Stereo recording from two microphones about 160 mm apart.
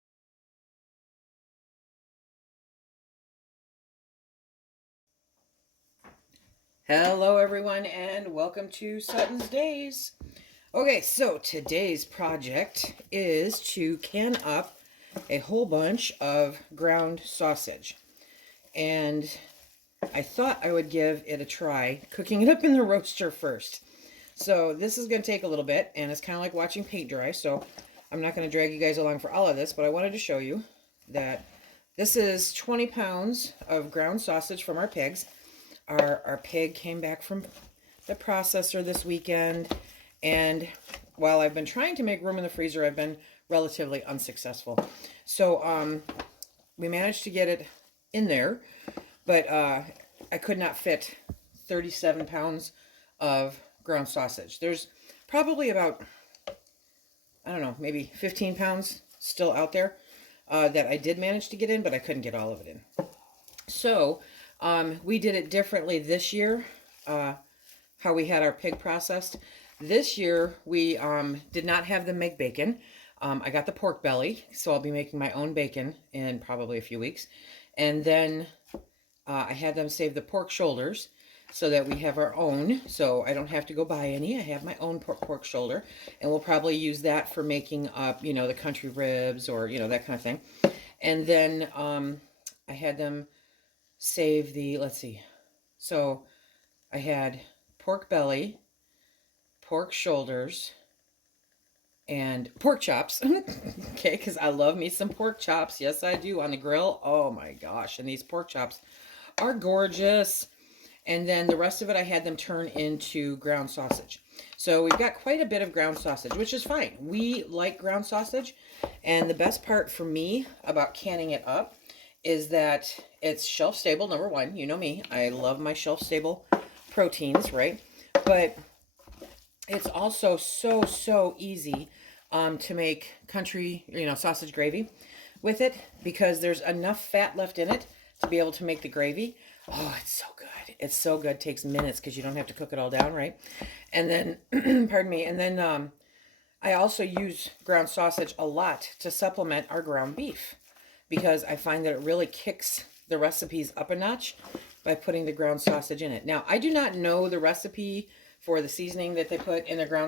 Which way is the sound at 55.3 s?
50° right (ahead or behind).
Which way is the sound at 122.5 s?
35° right (ahead or behind).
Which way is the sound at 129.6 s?
45° right (ahead or behind).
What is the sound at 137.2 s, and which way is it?
Speech, 45° right (ahead or behind).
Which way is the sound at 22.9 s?
45° right (ahead or behind).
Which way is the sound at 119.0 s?
50° right (ahead or behind).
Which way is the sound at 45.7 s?
45° right (ahead or behind).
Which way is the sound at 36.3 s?
50° right (ahead or behind).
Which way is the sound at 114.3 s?
40° right (ahead or behind).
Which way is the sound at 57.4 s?
40° right (ahead or behind).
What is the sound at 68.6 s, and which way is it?
Speech, 45° right (ahead or behind).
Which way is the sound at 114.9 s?
40° right (ahead or behind).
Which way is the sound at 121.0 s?
35° right (ahead or behind).